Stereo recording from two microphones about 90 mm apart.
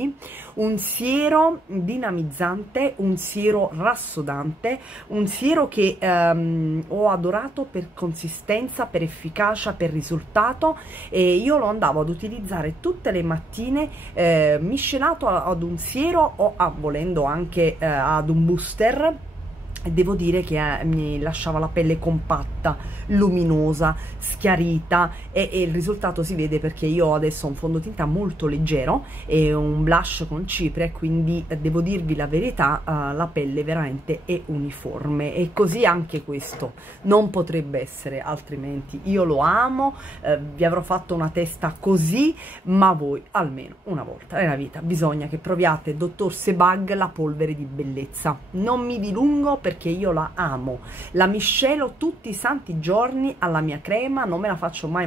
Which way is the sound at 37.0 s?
25° right (ahead or behind).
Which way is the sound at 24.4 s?
15° right (ahead or behind).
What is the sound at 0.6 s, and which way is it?
Speech, 20° right (ahead or behind).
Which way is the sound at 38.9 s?
10° right (ahead or behind).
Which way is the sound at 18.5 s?
15° right (ahead or behind).